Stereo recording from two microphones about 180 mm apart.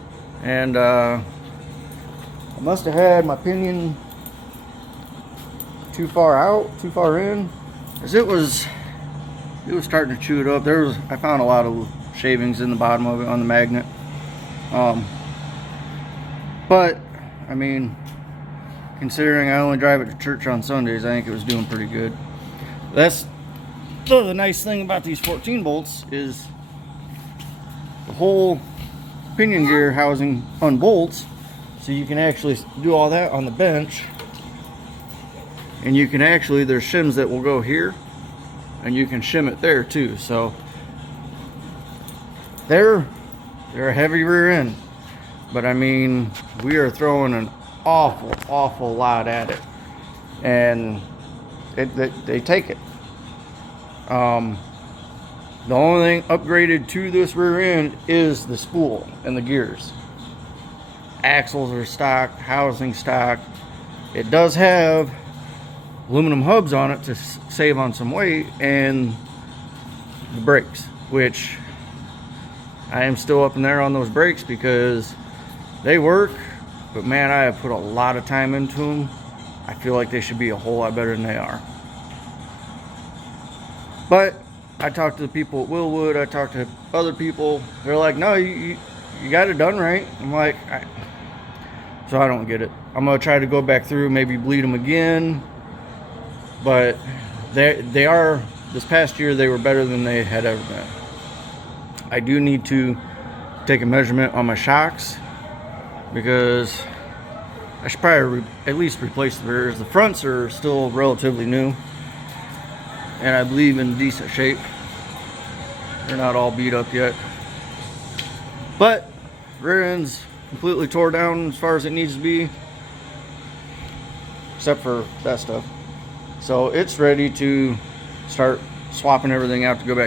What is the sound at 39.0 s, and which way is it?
Speech, 20° right (ahead or behind).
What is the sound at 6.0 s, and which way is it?
Speech, 10° right (ahead or behind).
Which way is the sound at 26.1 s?
20° right (ahead or behind).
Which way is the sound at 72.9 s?
5° right (ahead or behind).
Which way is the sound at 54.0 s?
5° right (ahead or behind).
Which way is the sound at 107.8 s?
15° right (ahead or behind).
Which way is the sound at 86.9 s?
20° right (ahead or behind).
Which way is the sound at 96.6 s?
20° right (ahead or behind).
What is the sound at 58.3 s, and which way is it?
Speech, 30° right (ahead or behind).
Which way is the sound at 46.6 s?
Centre (ahead or behind).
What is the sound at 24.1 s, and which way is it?
A man's voice, 30° right (ahead or behind).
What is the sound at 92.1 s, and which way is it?
Speech, 10° right (ahead or behind).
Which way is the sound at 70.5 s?
10° right (ahead or behind).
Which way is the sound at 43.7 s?
10° right (ahead or behind).